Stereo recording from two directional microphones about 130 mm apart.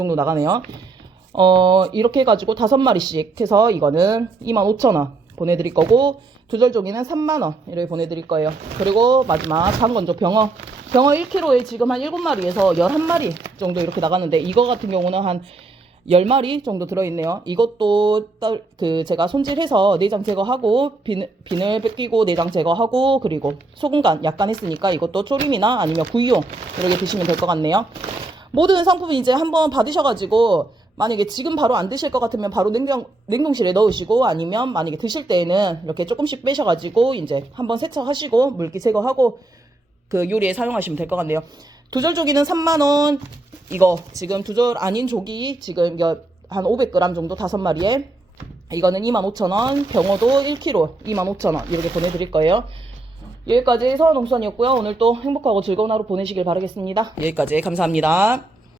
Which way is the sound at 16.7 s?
25° right (ahead or behind).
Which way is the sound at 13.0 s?
20° right (ahead or behind).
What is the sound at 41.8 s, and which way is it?
Speech, 30° right (ahead or behind).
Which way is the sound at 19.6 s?
35° right (ahead or behind).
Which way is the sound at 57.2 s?
15° right (ahead or behind).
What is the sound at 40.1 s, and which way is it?
Speech, 20° right (ahead or behind).